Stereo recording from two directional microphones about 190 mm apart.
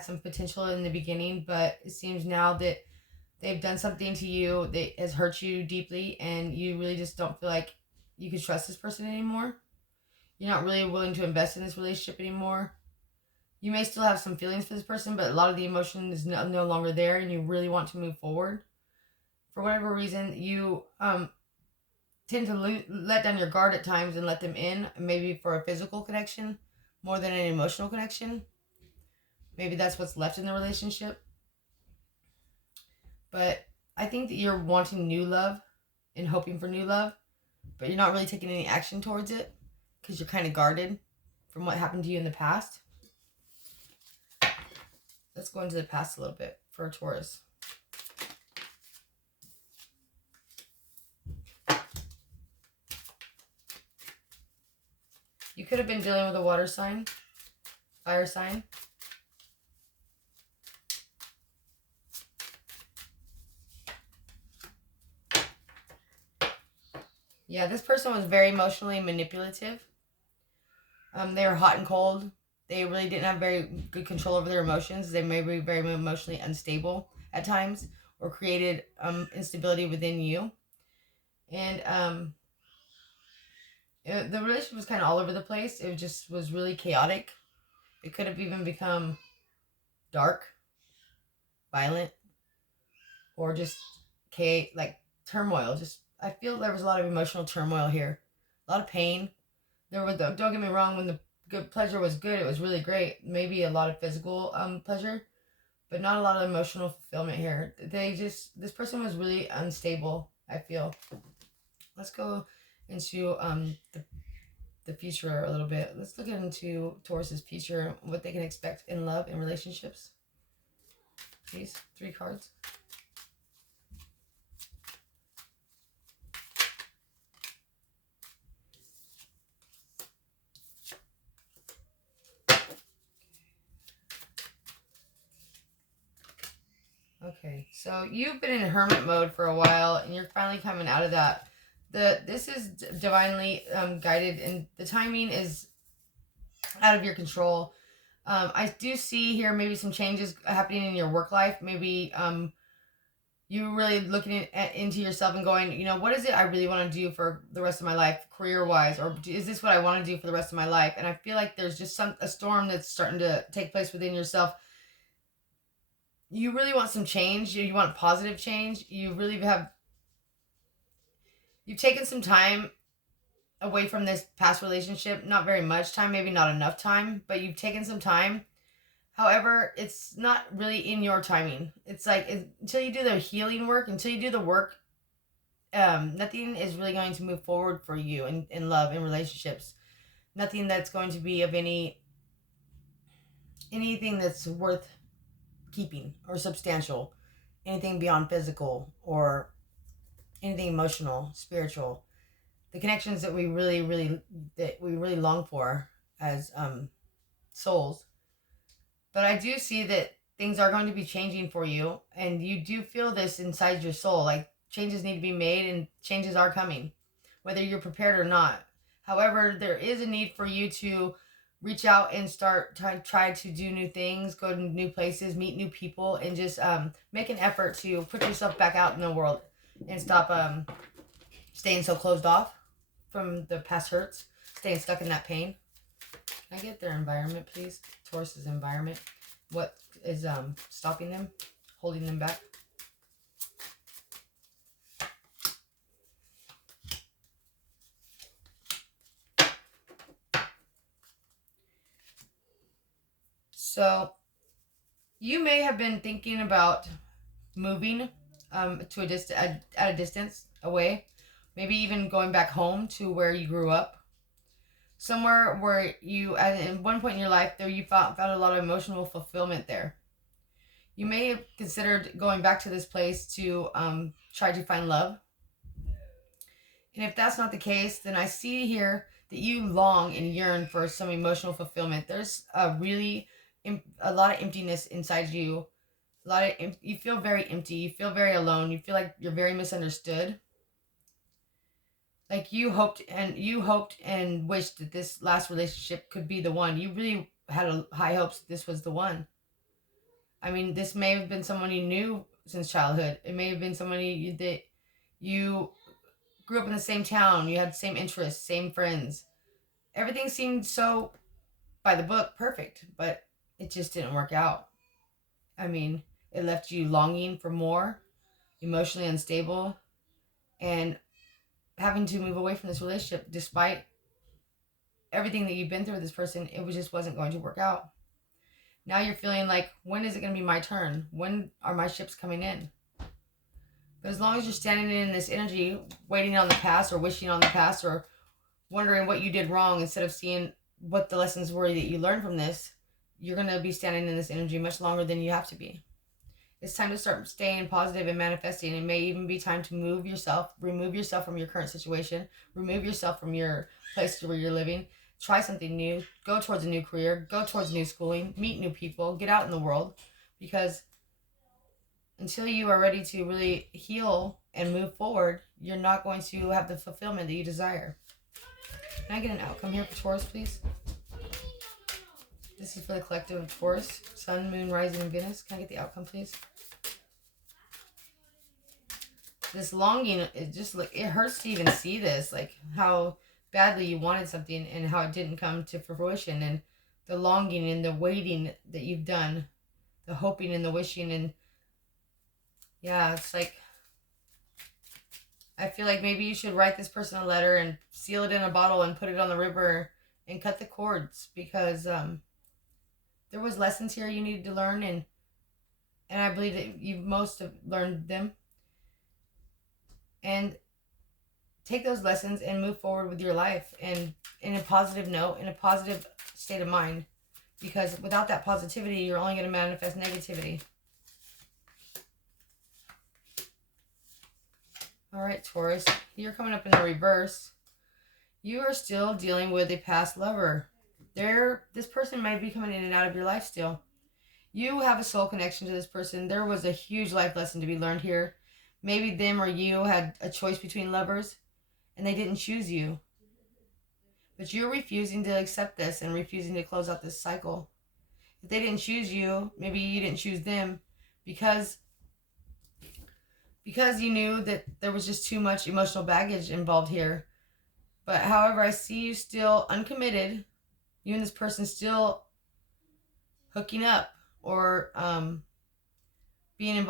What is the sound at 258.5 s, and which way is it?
Speech, 35° right (ahead or behind).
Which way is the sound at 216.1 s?
40° right (ahead or behind).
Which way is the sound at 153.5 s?
40° right (ahead or behind).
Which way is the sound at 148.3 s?
35° right (ahead or behind).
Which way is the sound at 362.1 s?
35° right (ahead or behind).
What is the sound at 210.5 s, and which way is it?
Speech, 40° right (ahead or behind).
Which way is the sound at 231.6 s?
35° right (ahead or behind).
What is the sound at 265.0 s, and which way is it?
Speech, 30° right (ahead or behind).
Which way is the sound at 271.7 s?
30° right (ahead or behind).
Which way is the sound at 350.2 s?
35° right (ahead or behind).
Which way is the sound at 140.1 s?
40° right (ahead or behind).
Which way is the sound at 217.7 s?
40° right (ahead or behind).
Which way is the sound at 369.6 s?
35° right (ahead or behind).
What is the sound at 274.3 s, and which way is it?
Speech, 30° right (ahead or behind).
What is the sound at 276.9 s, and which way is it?
Speech, 35° right (ahead or behind).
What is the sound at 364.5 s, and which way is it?
Speech, 35° right (ahead or behind).